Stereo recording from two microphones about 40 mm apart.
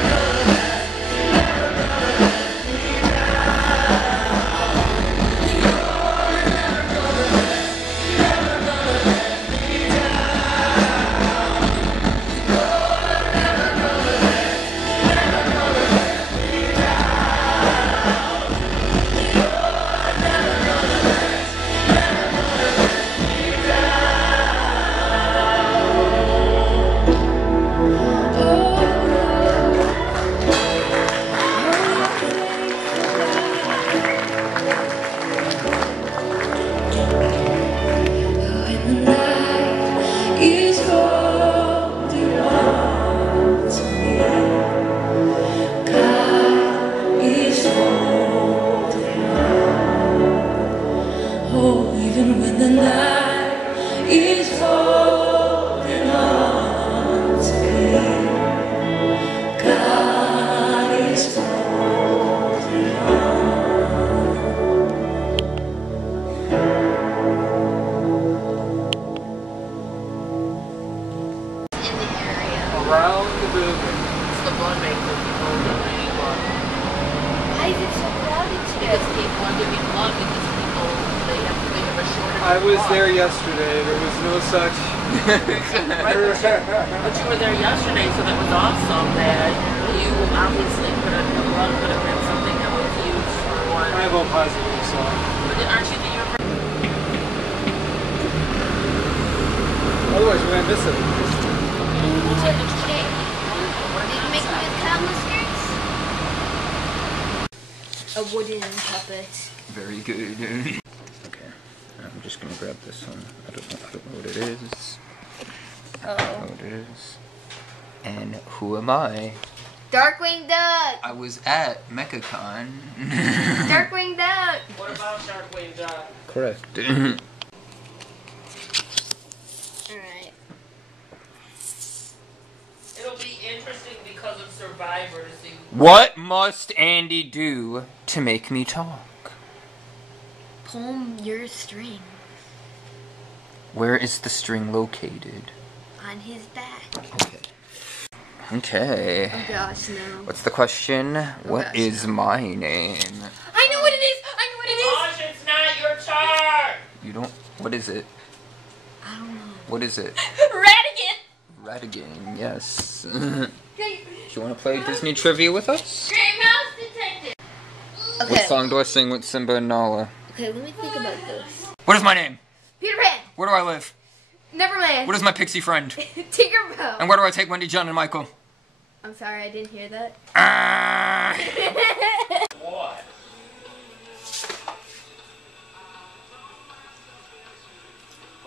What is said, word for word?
Around the building. It's the one make the building. Why is it so crowded today? Because people are giving blood because people, they have to they have a shortage. I was there yesterday. There was no such. Right, but you were there yesterday, so that was awesome. That you obviously could have the blood could have been something that was used for one. I have O positive, so. But aren't you the university? Otherwise, we're gonna miss it. We'll take it today. Did you make me with cowboy skirts? A wooden puppet. Very good. Okay, I'm just gonna grab this one. I don't know, I don't know what it is. Uh oh. I don't know what it is. And who am I? Darkwing Duck! I was at MechaCon. Darkwing Duck! What about Darkwing Duck? Correct. Alright. It'll be interesting because of Survivor to see. What must Andy do to make me talk? Pull your string. Where is the string located? On his back. Okay. Okay. Oh gosh, no. What's the question? Oh what gosh, is no. my name? I know what it is! I know what it is! Gosh, it's not your turn! You don't... What is it? I don't know. What is it? Ratigan! Ratigan, yes. Do you want to play Disney trivia with us? Great Mouse Detective! Okay. What song do I sing with Simba and Nala? Okay, let me think about this. What is my name? Peter Pan! Where do I live? Neverland! What is my pixie friend? Tinkerbell! And where do I take Wendy, John, and Michael? I'm sorry, I didn't hear that. Ah! What?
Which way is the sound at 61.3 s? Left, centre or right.
Centre.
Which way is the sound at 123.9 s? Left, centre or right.
Right.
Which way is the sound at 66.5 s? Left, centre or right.
Centre.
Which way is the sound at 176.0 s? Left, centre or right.
Right.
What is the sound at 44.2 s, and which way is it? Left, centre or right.
Music, left.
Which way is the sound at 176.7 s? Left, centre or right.
Right.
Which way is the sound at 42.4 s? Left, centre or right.
Centre.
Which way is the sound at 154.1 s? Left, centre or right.
Right.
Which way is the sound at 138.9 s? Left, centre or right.
Left.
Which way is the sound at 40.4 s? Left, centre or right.
Left.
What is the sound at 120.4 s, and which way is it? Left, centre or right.
Speech, right.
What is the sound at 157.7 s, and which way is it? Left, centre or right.
Speech, left.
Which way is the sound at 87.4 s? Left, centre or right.
Right.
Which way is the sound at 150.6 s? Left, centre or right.
Left.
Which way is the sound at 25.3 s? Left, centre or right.
Centre.